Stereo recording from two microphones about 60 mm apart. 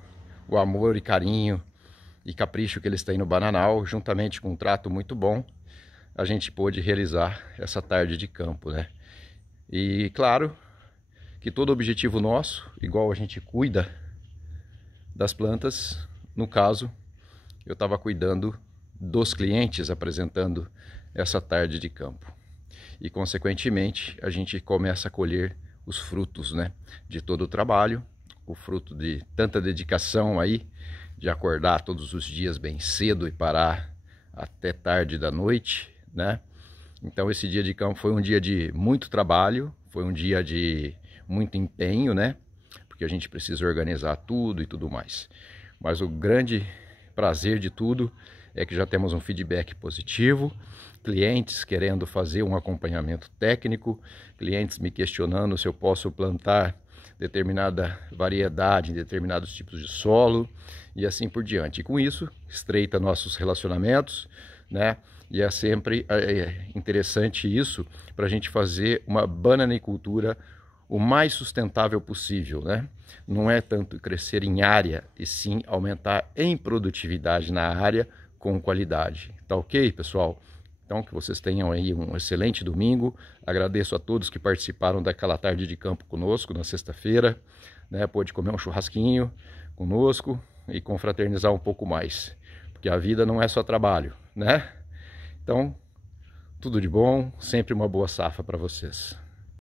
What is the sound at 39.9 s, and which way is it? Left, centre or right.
Speech, right.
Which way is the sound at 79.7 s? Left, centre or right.
Right.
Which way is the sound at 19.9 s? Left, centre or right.
Centre.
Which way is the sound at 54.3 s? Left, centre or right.
Right.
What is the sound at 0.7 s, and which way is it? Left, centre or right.
Speech, centre.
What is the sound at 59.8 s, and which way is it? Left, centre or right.
Speech, right.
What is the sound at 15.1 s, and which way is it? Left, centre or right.
Speech, right.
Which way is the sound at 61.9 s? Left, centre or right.
Right.